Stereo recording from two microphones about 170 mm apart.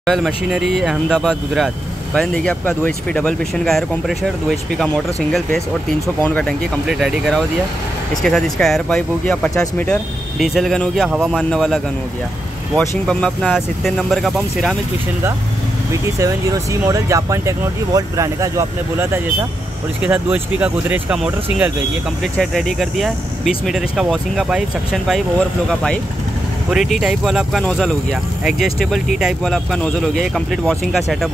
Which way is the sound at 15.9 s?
20° right (ahead or behind).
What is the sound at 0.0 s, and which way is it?
Speech, centre (ahead or behind).